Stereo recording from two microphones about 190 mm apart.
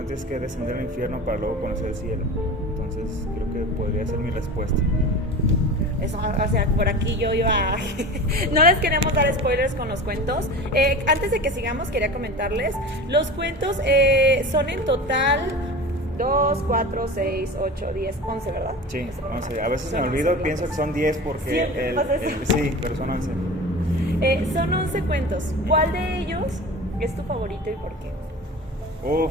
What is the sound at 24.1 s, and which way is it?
Music, 55° right (ahead or behind).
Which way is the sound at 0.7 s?
45° right (ahead or behind).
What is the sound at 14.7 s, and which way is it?
A woman's voice, 70° right (ahead or behind).